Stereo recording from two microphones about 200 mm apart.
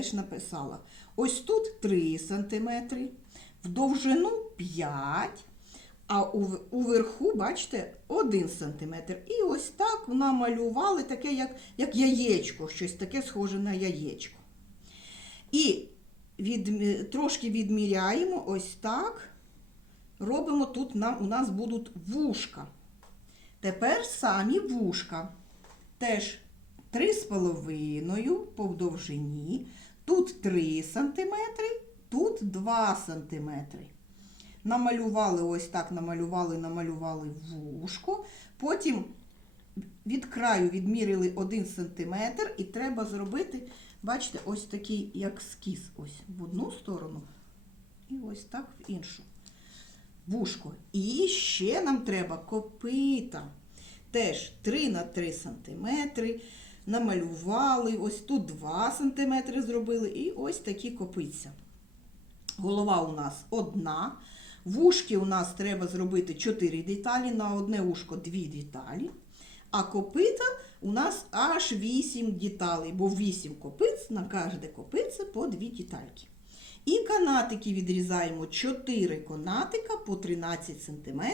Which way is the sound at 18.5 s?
30° right (ahead or behind).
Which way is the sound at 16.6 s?
30° right (ahead or behind).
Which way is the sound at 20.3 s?
30° right (ahead or behind).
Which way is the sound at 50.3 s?
25° right (ahead or behind).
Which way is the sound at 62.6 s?
25° right (ahead or behind).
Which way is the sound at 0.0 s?
25° right (ahead or behind).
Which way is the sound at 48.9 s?
30° right (ahead or behind).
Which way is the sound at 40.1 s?
20° right (ahead or behind).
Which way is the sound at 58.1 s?
30° right (ahead or behind).